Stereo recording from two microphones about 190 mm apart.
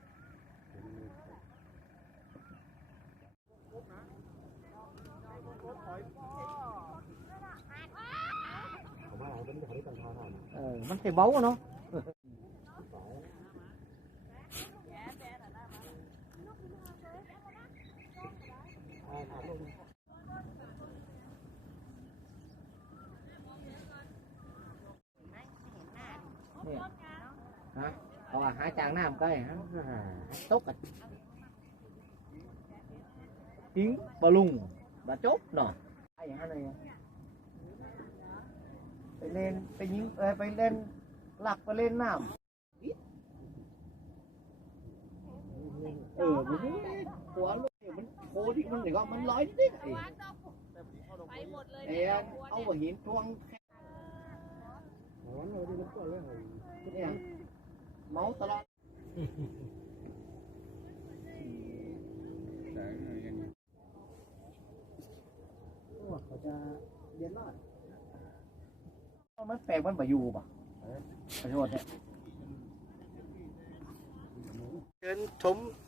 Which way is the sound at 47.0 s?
50° right (ahead or behind).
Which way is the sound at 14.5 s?
10° left (ahead or behind).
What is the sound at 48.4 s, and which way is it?
Speech, 45° right (ahead or behind).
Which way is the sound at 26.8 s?
Centre (ahead or behind).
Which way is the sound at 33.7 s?
60° right (ahead or behind).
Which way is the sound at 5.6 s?
10° right (ahead or behind).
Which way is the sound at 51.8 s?
50° right (ahead or behind).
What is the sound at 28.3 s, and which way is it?
A man's voice, 55° right (ahead or behind).